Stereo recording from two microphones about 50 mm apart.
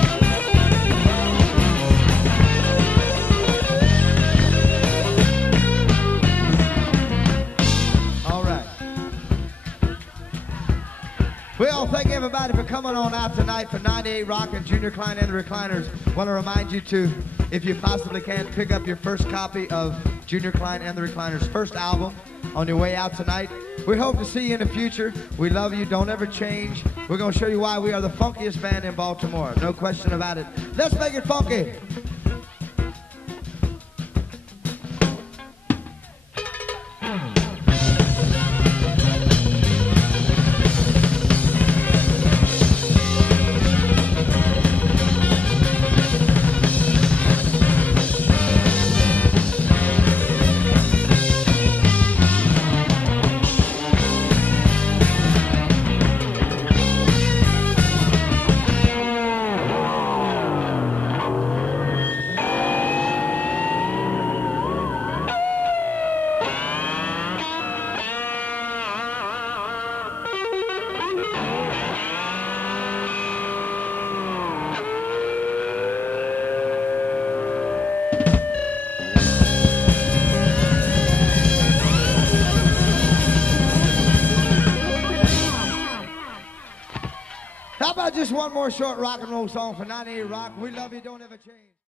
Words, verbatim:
Well, thank everybody for coming on out tonight for ninety-eight Rock and Junior Klein and the Recliners. Want to remind you to, if you possibly can, pick up your first copy of Junior Klein and the Recliners' first album on your way out tonight. We hope to see you in the future. We love you. Don't ever change. We're going to show you why we are the funkiest band in Baltimore. No question about it. Let's make it funky. How about just one more short rock and roll song for ninety-eight Rock? We love you, don't ever change.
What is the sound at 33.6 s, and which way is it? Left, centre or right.
Drum, left.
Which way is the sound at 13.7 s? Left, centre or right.
Left.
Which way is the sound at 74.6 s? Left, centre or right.
Left.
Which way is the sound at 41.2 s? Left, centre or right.
Left.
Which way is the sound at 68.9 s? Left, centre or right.
Left.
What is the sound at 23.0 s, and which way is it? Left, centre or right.
A man's voice, left.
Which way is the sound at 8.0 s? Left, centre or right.
Left.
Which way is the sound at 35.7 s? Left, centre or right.
Left.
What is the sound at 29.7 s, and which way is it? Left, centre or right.
A man's voice, left.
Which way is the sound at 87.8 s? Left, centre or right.
Left.